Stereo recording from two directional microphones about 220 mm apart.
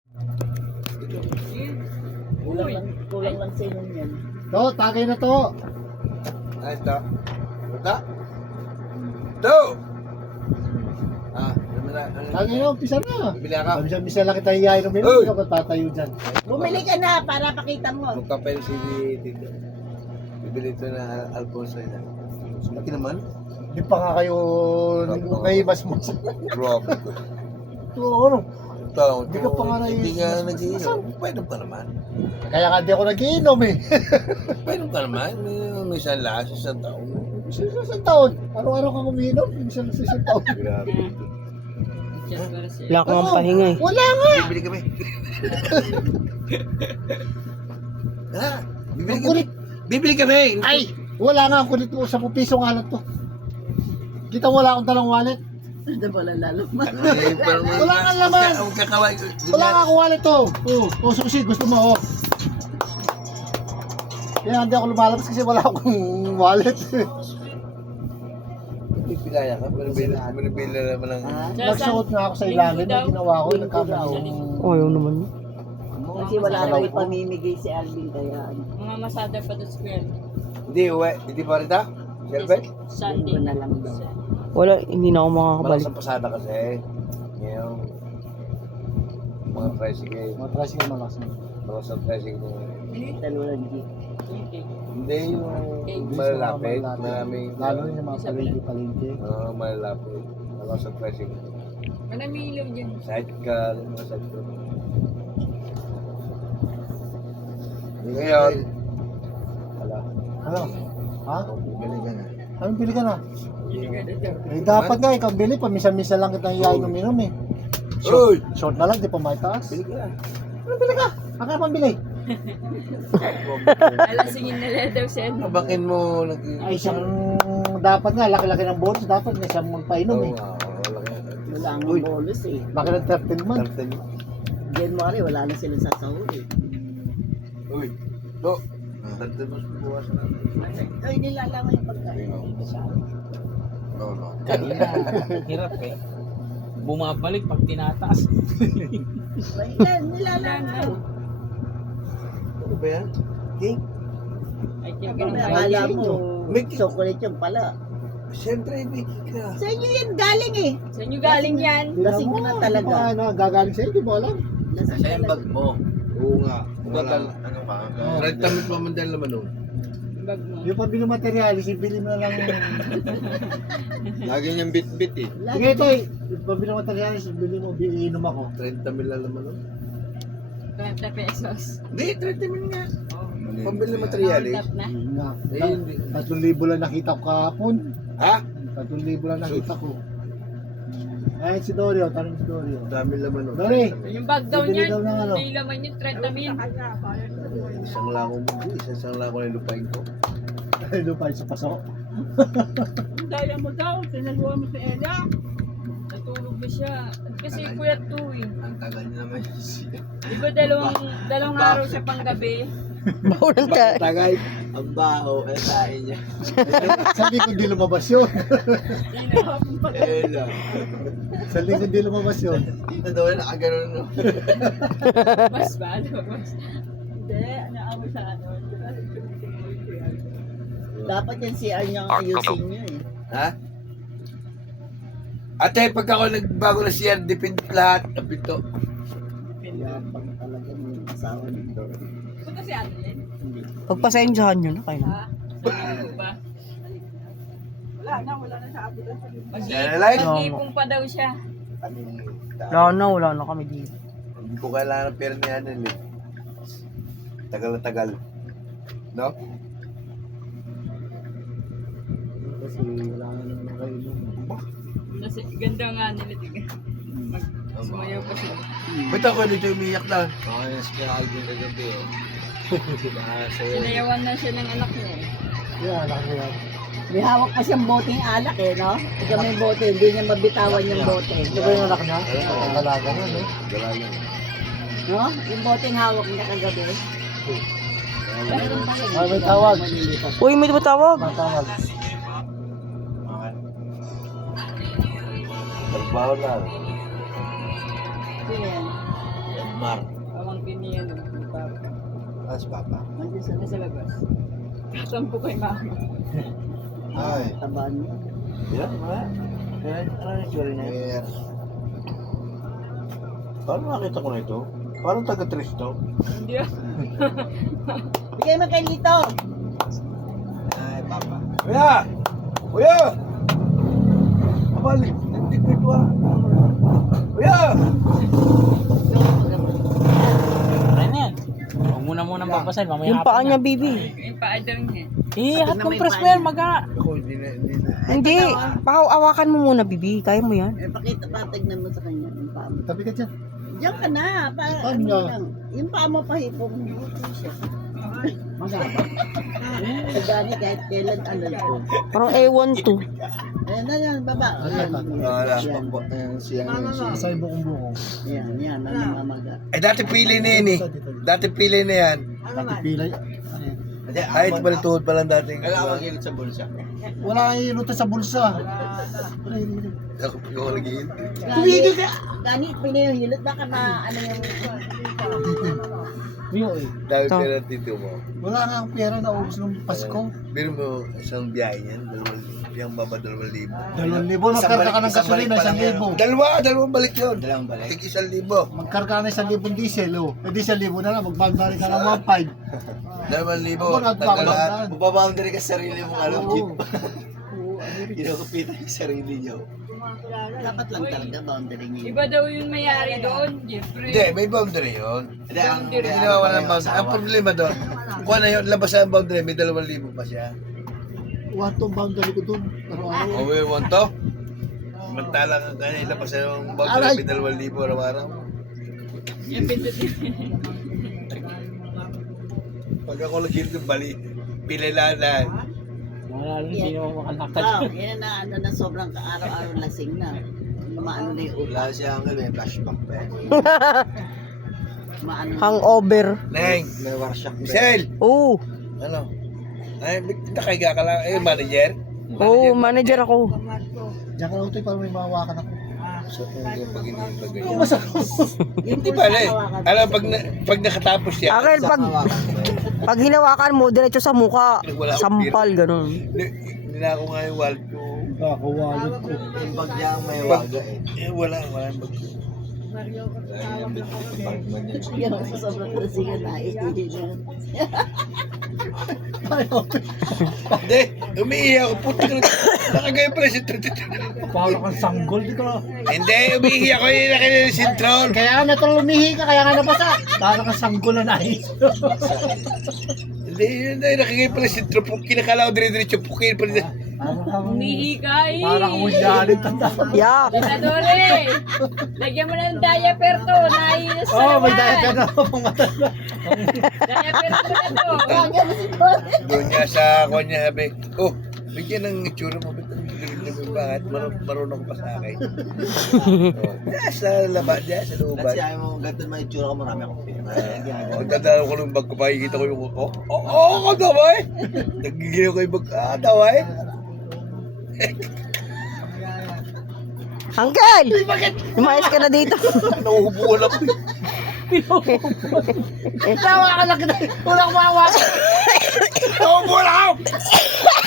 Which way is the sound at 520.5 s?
40° left (ahead or behind).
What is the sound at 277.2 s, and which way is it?
Speech, 35° right (ahead or behind).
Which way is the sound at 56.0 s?
55° right (ahead or behind).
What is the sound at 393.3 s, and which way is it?
A man's voice, 20° right (ahead or behind).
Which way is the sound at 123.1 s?
10° right (ahead or behind).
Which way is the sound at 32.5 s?
25° left (ahead or behind).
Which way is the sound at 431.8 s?
45° right (ahead or behind).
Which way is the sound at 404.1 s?
20° right (ahead or behind).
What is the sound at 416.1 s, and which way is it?
Speech, 30° right (ahead or behind).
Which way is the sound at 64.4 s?
5° right (ahead or behind).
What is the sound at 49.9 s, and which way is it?
A man's voice, 5° right (ahead or behind).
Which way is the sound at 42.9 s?
35° right (ahead or behind).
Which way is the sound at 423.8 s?
30° right (ahead or behind).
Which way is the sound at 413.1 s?
25° right (ahead or behind).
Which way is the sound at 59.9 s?
30° right (ahead or behind).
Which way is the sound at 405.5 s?
45° right (ahead or behind).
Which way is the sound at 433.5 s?
15° left (ahead or behind).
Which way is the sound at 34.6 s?
10° left (ahead or behind).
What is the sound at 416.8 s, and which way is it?
A man's voice, 20° right (ahead or behind).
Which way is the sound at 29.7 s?
15° left (ahead or behind).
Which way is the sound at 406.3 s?
20° right (ahead or behind).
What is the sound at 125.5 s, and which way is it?
Speech, 5° right (ahead or behind).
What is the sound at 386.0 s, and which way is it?
Speech, 30° right (ahead or behind).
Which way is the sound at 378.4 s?
15° right (ahead or behind).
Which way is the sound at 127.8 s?
15° right (ahead or behind).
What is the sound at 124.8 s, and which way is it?
A woman's voice, 40° right (ahead or behind).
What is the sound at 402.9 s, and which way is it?
A woman's voice, 35° right (ahead or behind).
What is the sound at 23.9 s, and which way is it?
Speech, 15° left (ahead or behind).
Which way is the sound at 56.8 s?
15° right (ahead or behind).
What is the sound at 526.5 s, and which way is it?
Speech, 5° right (ahead or behind).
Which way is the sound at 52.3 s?
10° left (ahead or behind).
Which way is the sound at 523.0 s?
20° right (ahead or behind).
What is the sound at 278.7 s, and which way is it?
Speech, 10° right (ahead or behind).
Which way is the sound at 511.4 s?
10° right (ahead or behind).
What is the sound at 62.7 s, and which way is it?
Music, centre (ahead or behind).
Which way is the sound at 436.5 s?
5° right (ahead or behind).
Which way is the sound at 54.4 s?
5° right (ahead or behind).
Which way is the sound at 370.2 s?
20° right (ahead or behind).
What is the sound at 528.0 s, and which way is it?
Cough, 45° left (ahead or behind).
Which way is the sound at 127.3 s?
5° right (ahead or behind).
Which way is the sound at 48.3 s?
15° left (ahead or behind).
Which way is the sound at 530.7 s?
25° left (ahead or behind).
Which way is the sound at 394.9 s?
45° right (ahead or behind).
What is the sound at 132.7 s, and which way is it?
Speech, 5° right (ahead or behind).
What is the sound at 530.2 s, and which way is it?
Speech, 40° left (ahead or behind).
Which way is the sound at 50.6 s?
Centre (ahead or behind).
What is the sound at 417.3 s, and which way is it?
Speech, 30° right (ahead or behind).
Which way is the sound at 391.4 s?
35° right (ahead or behind).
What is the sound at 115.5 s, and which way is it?
Speech, 10° right (ahead or behind).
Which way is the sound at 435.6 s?
20° left (ahead or behind).